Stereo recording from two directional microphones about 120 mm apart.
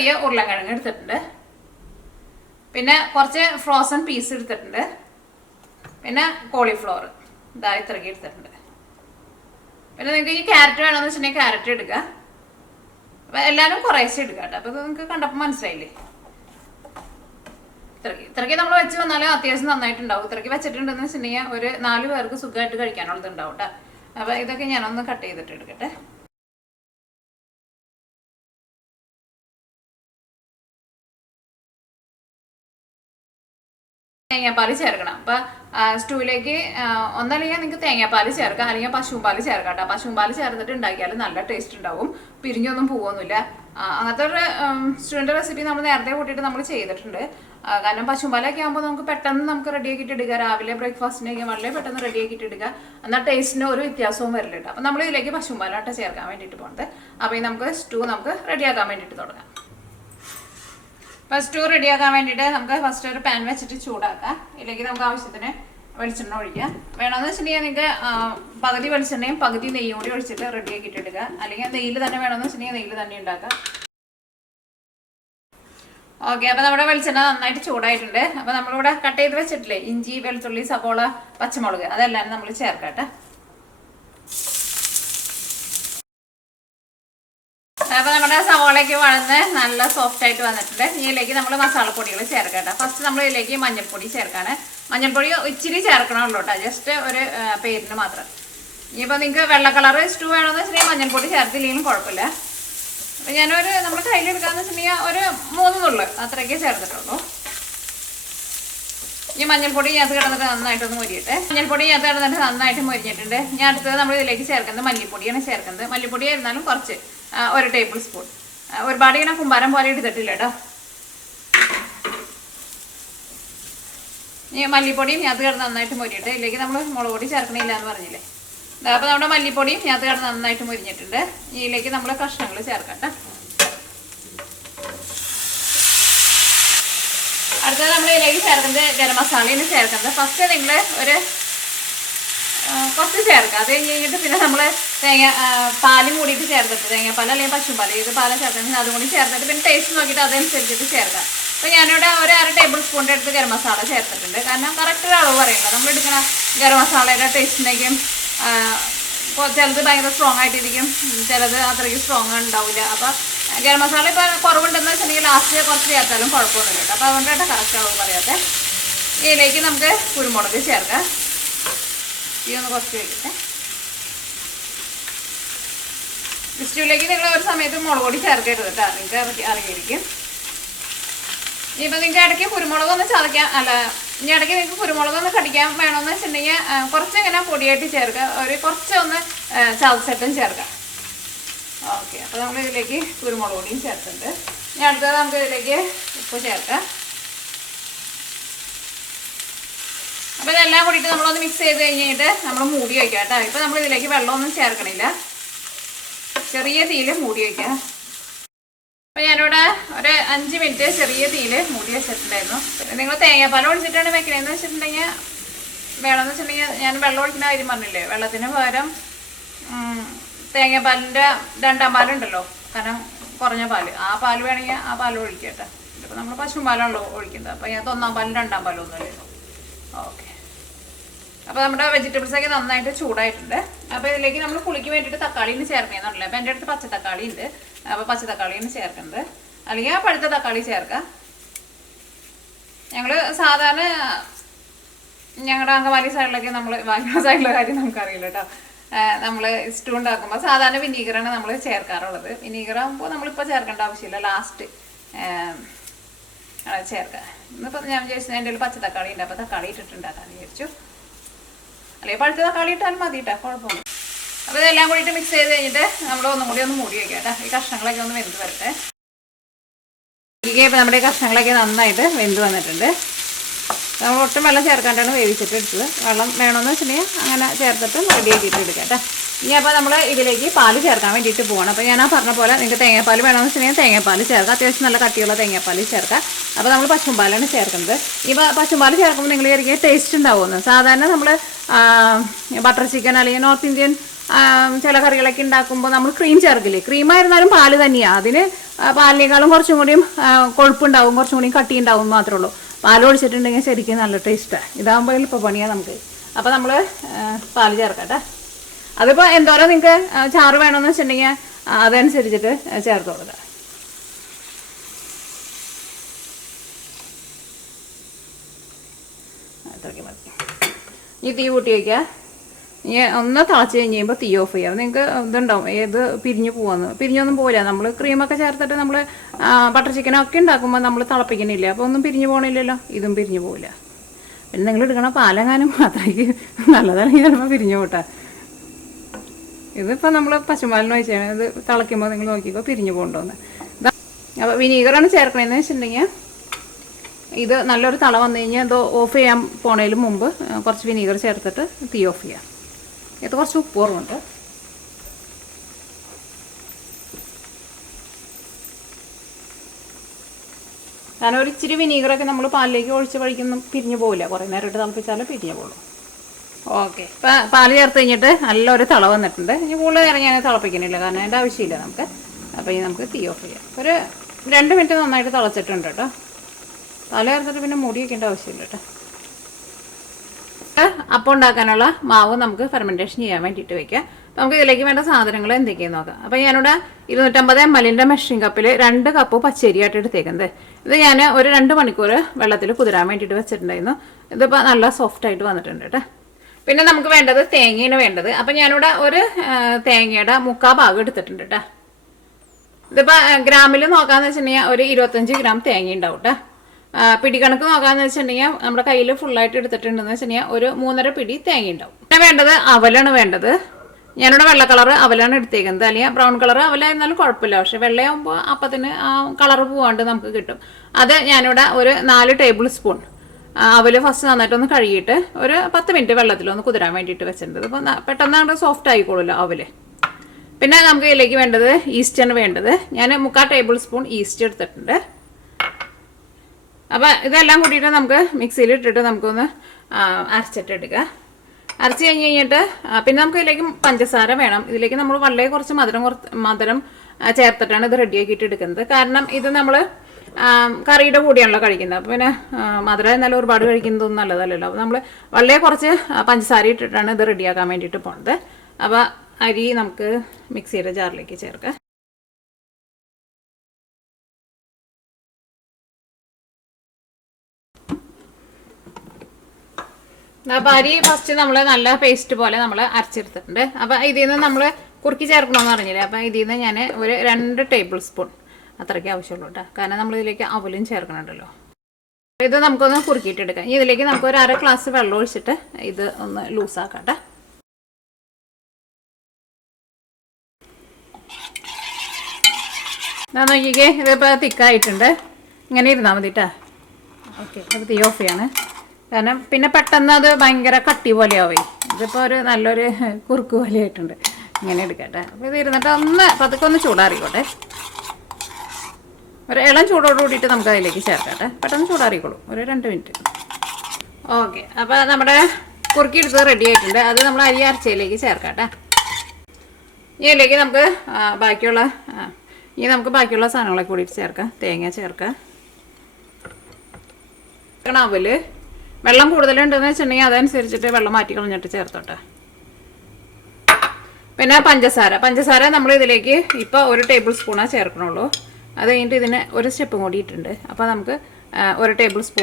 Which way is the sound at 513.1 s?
Centre (ahead or behind).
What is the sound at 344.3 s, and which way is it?
Speech, 35° left (ahead or behind).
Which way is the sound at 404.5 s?
45° left (ahead or behind).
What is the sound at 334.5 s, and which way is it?
Speech, 35° left (ahead or behind).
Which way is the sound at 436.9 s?
40° left (ahead or behind).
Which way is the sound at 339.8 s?
35° left (ahead or behind).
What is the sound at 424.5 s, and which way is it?
A woman's voice, 45° left (ahead or behind).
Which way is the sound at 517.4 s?
35° left (ahead or behind).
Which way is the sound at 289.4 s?
35° left (ahead or behind).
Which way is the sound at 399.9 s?
50° left (ahead or behind).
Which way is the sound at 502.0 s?
35° left (ahead or behind).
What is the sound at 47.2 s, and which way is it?
A woman's voice, centre (ahead or behind).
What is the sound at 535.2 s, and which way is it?
Speech, 40° left (ahead or behind).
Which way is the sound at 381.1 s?
45° left (ahead or behind).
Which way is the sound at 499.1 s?
35° left (ahead or behind).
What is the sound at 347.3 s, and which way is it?
Speech, 30° left (ahead or behind).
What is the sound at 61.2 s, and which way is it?
A woman's voice, 5° left (ahead or behind).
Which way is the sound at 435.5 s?
10° right (ahead or behind).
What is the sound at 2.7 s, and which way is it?
A woman's voice, 5° left (ahead or behind).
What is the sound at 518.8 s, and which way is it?
Stir, centre (ahead or behind).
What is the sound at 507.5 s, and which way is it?
Stir, centre (ahead or behind).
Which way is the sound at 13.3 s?
5° left (ahead or behind).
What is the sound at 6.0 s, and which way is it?
A woman's voice, 5° left (ahead or behind).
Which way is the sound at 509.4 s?
40° left (ahead or behind).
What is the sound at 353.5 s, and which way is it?
Speech, 40° left (ahead or behind).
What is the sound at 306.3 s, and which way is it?
Speech, 20° left (ahead or behind).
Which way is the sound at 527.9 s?
45° left (ahead or behind).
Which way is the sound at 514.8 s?
40° left (ahead or behind).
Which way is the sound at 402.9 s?
55° left (ahead or behind).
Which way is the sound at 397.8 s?
50° left (ahead or behind).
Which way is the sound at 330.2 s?
40° left (ahead or behind).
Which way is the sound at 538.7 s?
35° left (ahead or behind).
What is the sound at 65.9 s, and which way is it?
A woman's voice, 5° left (ahead or behind).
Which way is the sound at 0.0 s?
5° left (ahead or behind).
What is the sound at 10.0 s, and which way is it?
A woman's voice, 5° left (ahead or behind).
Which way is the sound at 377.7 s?
10° left (ahead or behind).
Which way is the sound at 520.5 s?
40° left (ahead or behind).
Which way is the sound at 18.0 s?
5° left (ahead or behind).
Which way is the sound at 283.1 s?
35° left (ahead or behind).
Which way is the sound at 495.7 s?
40° left (ahead or behind).